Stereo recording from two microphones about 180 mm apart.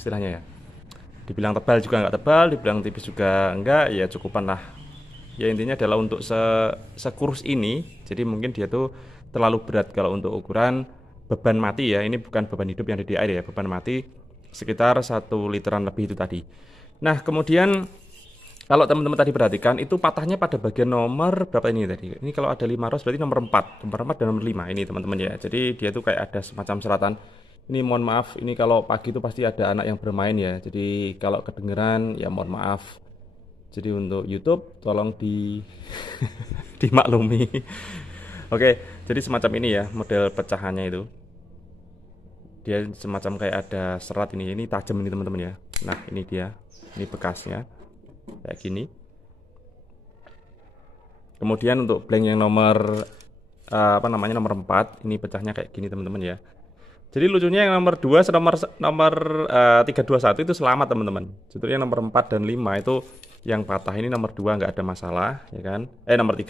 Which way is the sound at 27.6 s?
25° left (ahead or behind).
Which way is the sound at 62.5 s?
Centre (ahead or behind).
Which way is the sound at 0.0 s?
10° left (ahead or behind).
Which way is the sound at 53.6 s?
15° left (ahead or behind).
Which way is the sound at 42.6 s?
5° left (ahead or behind).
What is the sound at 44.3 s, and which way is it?
A man's voice, 10° left (ahead or behind).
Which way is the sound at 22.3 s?
Centre (ahead or behind).